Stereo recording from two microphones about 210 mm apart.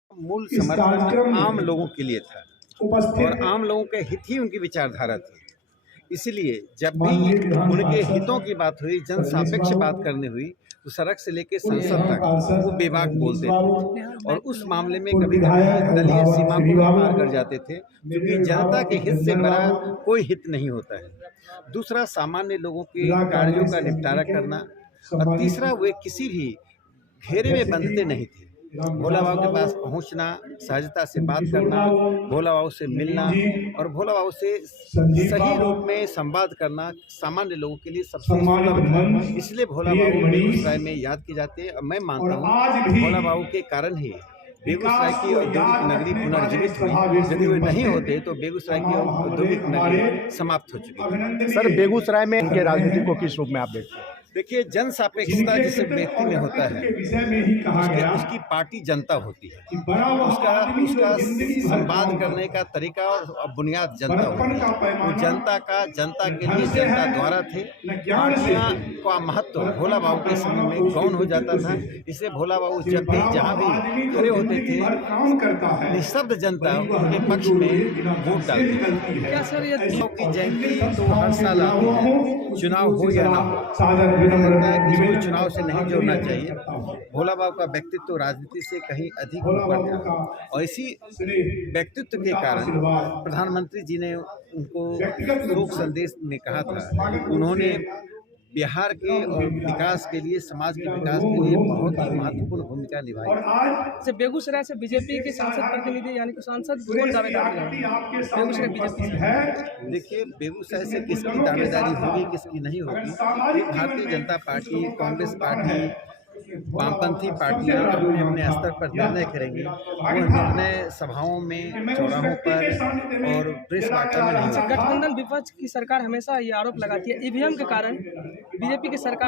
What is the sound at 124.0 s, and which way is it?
Speech, 55° left (ahead or behind).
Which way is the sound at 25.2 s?
50° left (ahead or behind).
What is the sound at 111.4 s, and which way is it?
Speech, 50° left (ahead or behind).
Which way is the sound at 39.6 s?
30° left (ahead or behind).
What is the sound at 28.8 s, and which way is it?
A man's voice, 40° left (ahead or behind).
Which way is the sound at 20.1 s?
30° left (ahead or behind).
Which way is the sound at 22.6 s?
45° left (ahead or behind).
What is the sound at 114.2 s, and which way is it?
A man's voice, 35° left (ahead or behind).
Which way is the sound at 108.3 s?
55° left (ahead or behind).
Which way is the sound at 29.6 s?
25° left (ahead or behind).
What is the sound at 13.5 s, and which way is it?
Speech, 50° left (ahead or behind).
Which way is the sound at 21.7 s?
25° left (ahead or behind).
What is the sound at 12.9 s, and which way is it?
Speech, 30° left (ahead or behind).